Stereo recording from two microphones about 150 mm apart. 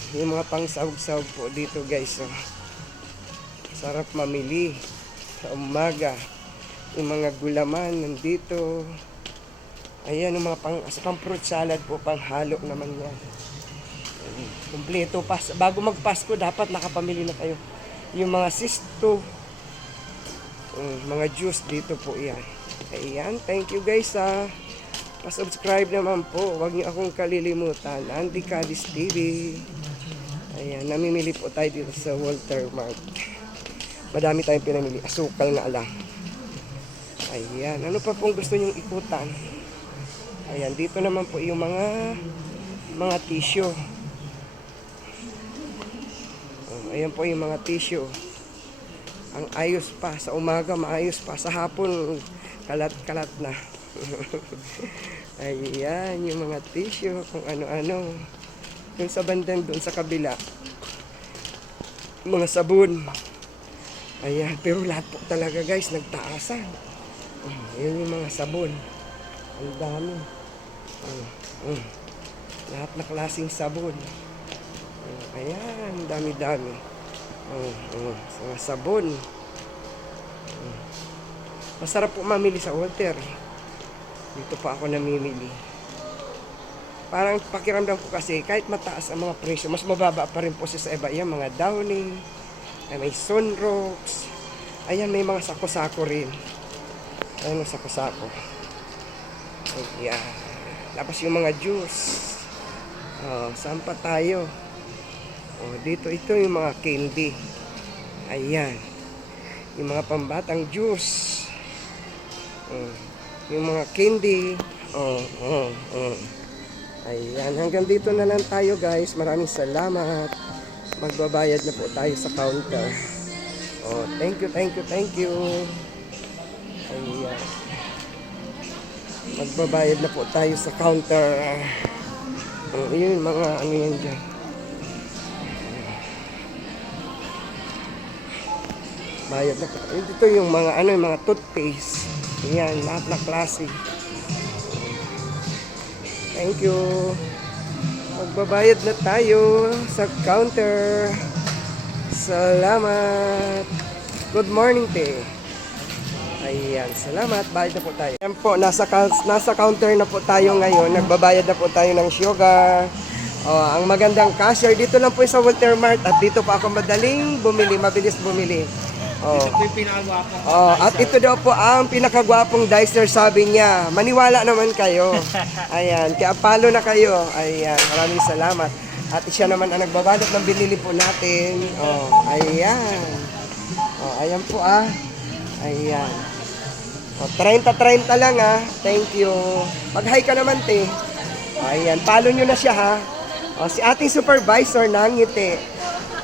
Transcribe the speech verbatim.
Yung mga pang sahog-sahog po dito guys. So, sarap mamili sa umaga. Yung mga gulaman nandito. Ayan, yung mga pang, pang fruit salad po, pang halo naman yan. Kompleto pa. Bago magpasko, dapat nakapamili na kayo. Yung mga sisto, um, mga juice dito po yan. Ayan, thank you guys ha. Pa-subscribe naman po. Huwag niyo akong kalilimutan. Andy Cadiz T V. Ayan, namimili po tayo dito sa Walter Mart. Madami tayong pinamili. Asukal nga lang. Ayan, ano pa pong gusto nyong ikutan? Ayan, dito naman po yung mga mga tissue. Ayan po yung mga tissue. Ang ayos pa. Sa umaga, maayos pa. Sa hapon, kalat-kalat na. Ayan, yung mga tissue. Kung ano-ano. Yung sa bandang doon sa kabila. Mga sabon. Ayan. Pero lahat po talaga guys, nagtaasan. Ayan yung mga sabon. Ang dami. Ayan. Lahat na klaseng sabon. Ayan, dami-dami. Oh, oh, mga sabon. Oh. Masarap po mamili sa Walter. Dito pa ako namimili. Parang pakiramdam ko kasi, kahit mataas ang mga presyo, mas mababa pa rin po siya sa iba. Ayan, mga Downing, may Sunrocks. Ayan, may mga sako-sako rin. Ayan, mga sako-sako. Ayan. Tapos yung mga juice. Oh, saan pa tayo? Oh, dito, ito yung mga candy. Ayan. Yung mga pambatang juice. Oh, yung mga candy. Oh, oh, oh. Ayan. Hanggang dito na lang tayo guys. Maraming salamat. Magbabayad na po tayo sa counter. Oh, thank you, thank you, thank you. Ayan. Magbabayad na po tayo sa counter. Oh, yun, mga ano yan dyan. Bayad na po. Dito yung mga ano, yung mga toothpaste. Ayan, lahat na klase. Thank you. Magbabayad na tayo sa counter. Salamat. Good morning, te. Ayan, salamat. Bayad na po tayo. Ayan po, nasa, nasa counter na po tayo ngayon. Nagbabayad na po tayo ng sugar. Oh, ang magandang cashier. Dito lang po sa Walter Mart. At dito pa ako madaling bumili. Mabilis bumili. Oh. Ito po yung pinakagwapo. Oh, at ito daw po ang pinakagwapong dicer, sabi niya. Maniwala naman kayo. Ayan, kaya follow na kayo. Ayan, maraming salamat. At siya naman ang nagbabalot ng binili po natin. Oh, ayan. Oh, ayan po ah. Ayan. Oh, thirty thirty lang ah. Thank you. Mag-hi ka naman, te. Ayan, follow nyo na siya ha. Oh, si ating supervisor ng ngiti.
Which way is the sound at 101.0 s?
Centre (ahead or behind).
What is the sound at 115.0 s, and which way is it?
Speech, 30° left (ahead or behind).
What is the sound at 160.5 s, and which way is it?
Speech, 5° left (ahead or behind).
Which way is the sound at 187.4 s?
5° left (ahead or behind).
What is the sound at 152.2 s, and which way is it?
Speech, 15° left (ahead or behind).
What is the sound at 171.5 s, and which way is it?
Speech, 5° left (ahead or behind).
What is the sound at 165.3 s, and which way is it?
Speech, 5° left (ahead or behind).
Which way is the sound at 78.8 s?
10° left (ahead or behind).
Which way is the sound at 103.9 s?
10° left (ahead or behind).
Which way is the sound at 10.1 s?
Centre (ahead or behind).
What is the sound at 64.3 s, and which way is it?
Speech, centre (ahead or behind).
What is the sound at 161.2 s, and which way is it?
Speech, 20° left (ahead or behind).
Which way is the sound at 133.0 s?
25° left (ahead or behind).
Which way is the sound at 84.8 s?
Centre (ahead or behind).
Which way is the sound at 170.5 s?
35° left (ahead or behind).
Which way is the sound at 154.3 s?
10° left (ahead or behind).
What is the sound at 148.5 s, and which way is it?
Speech, 5° left (ahead or behind).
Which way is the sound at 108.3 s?
5° left (ahead or behind).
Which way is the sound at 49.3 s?
5° left (ahead or behind).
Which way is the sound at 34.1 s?
5° left (ahead or behind).